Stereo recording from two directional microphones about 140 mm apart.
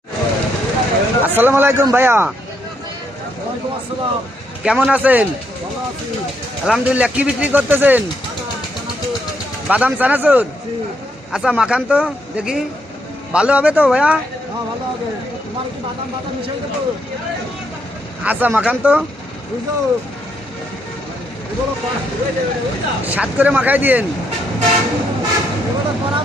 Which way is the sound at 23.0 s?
10° right (ahead or behind).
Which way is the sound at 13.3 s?
10° right (ahead or behind).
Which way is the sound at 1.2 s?
15° right (ahead or behind).